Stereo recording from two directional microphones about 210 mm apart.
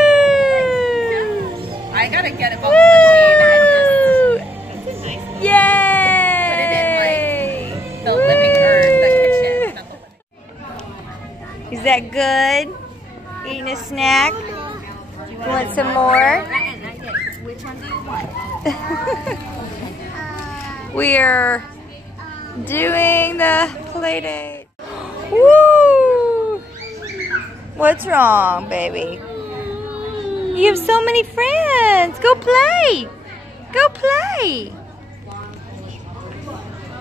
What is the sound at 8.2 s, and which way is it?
Cat, 10° left (ahead or behind).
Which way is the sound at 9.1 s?
10° left (ahead or behind).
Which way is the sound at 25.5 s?
5° right (ahead or behind).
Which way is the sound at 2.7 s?
5° left (ahead or behind).